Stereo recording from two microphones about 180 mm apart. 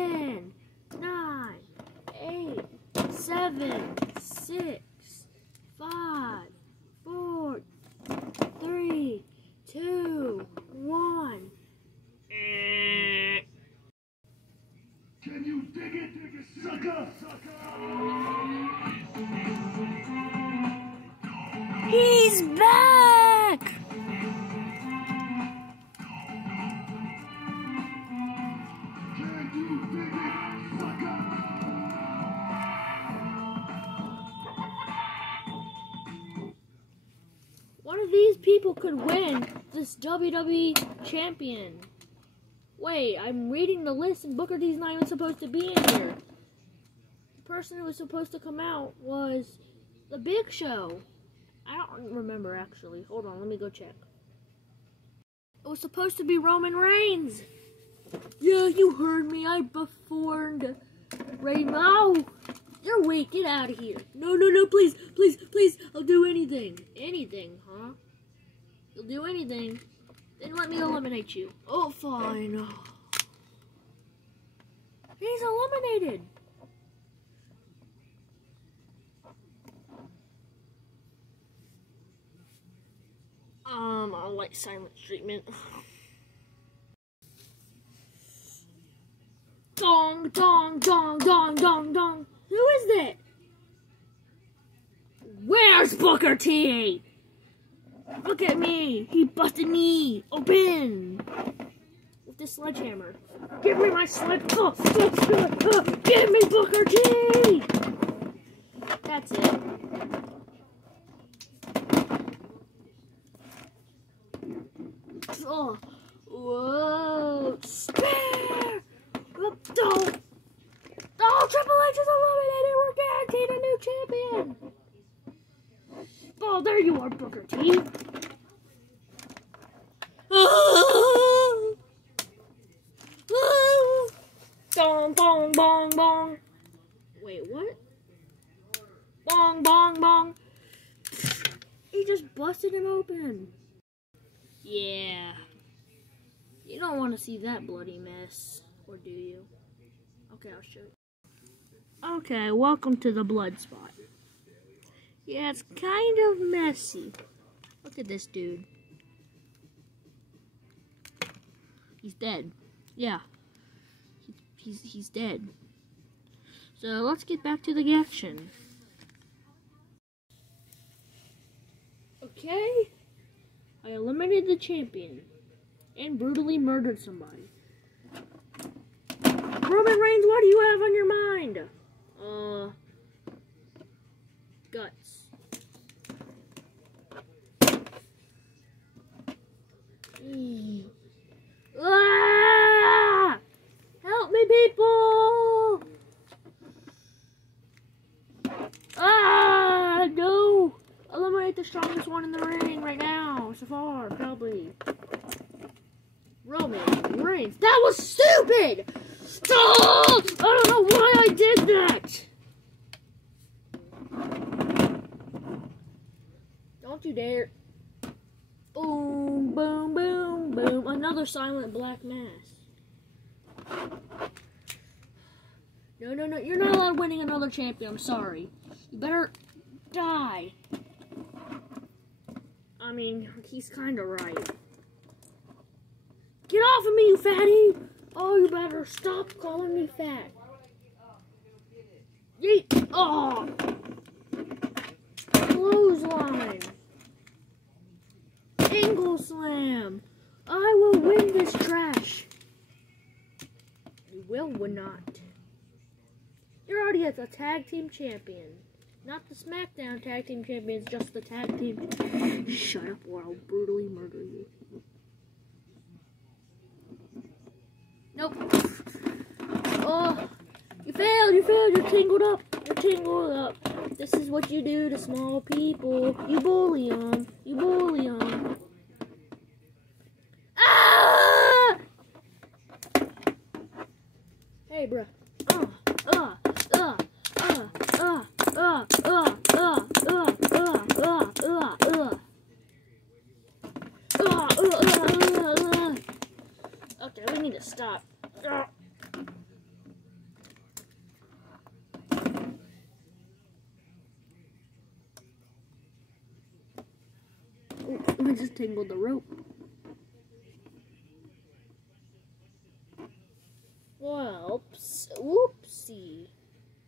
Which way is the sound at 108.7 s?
25° left (ahead or behind).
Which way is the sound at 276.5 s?
20° left (ahead or behind).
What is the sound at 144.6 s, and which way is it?
A woman's voice, 40° left (ahead or behind).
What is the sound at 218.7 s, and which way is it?
Babbling, 15° left (ahead or behind).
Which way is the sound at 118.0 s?
30° left (ahead or behind).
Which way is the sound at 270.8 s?
15° left (ahead or behind).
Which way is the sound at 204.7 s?
Centre (ahead or behind).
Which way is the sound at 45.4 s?
25° left (ahead or behind).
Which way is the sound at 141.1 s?
50° left (ahead or behind).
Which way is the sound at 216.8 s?
15° left (ahead or behind).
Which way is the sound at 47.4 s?
30° left (ahead or behind).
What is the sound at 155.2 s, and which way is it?
Speech, 40° right (ahead or behind).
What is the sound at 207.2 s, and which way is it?
A child's voice, 20° left (ahead or behind).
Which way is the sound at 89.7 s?
40° left (ahead or behind).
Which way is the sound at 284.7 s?
20° left (ahead or behind).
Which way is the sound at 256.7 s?
15° left (ahead or behind).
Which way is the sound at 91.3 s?
40° left (ahead or behind).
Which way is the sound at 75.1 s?
35° left (ahead or behind).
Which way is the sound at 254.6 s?
15° left (ahead or behind).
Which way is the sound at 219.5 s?
15° left (ahead or behind).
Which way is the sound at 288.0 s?
20° left (ahead or behind).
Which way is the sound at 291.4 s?
25° left (ahead or behind).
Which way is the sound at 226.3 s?
20° left (ahead or behind).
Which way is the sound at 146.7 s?
30° left (ahead or behind).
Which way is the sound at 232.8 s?
20° left (ahead or behind).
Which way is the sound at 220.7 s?
20° left (ahead or behind).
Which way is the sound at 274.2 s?
15° left (ahead or behind).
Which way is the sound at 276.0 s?
15° right (ahead or behind).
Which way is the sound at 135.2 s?
40° left (ahead or behind).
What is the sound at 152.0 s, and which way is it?
Speech, 35° right (ahead or behind).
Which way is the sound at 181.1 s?
20° left (ahead or behind).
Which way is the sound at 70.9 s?
30° left (ahead or behind).